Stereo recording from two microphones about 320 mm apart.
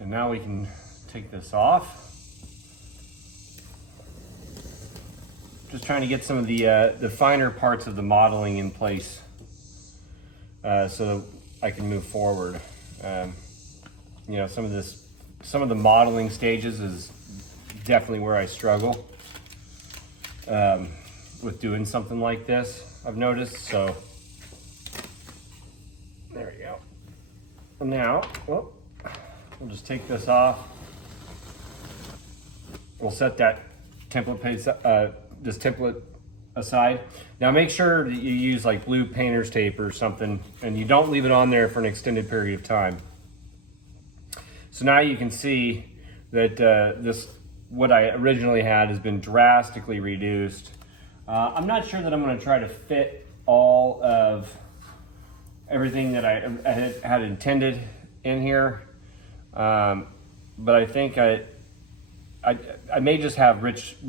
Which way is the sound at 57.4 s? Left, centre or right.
Right.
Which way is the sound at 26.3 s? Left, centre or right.
Right.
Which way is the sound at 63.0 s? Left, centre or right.
Right.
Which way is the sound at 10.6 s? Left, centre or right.
Right.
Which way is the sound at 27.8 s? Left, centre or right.
Right.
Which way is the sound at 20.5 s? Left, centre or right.
Right.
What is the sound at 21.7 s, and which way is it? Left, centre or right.
Speech, right.